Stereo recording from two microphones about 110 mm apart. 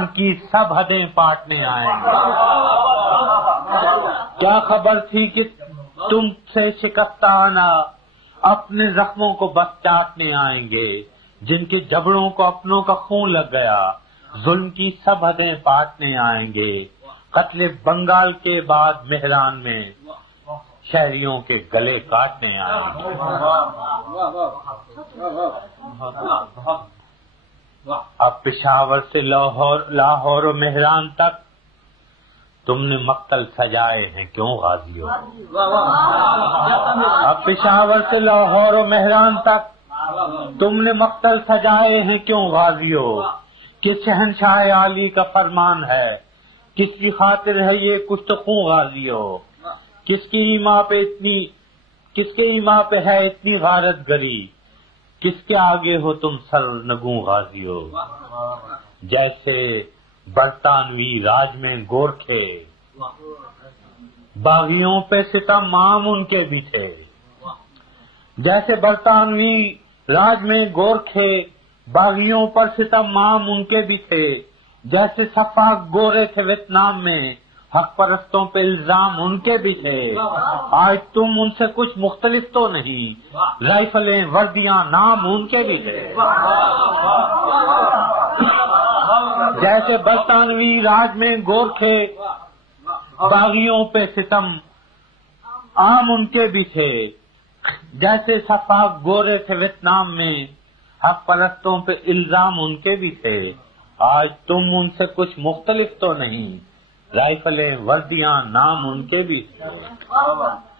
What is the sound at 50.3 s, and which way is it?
A man's voice, 45° right (ahead or behind).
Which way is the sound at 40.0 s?
60° right (ahead or behind).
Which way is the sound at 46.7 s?
60° right (ahead or behind).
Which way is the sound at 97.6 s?
40° right (ahead or behind).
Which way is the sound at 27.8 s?
50° right (ahead or behind).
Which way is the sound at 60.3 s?
30° right (ahead or behind).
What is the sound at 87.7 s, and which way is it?
Speech, 30° right (ahead or behind).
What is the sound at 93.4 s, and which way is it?
A man's voice, 60° right (ahead or behind).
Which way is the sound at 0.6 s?
45° right (ahead or behind).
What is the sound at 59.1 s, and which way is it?
A man's voice, 55° right (ahead or behind).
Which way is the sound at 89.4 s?
30° right (ahead or behind).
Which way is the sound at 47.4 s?
35° right (ahead or behind).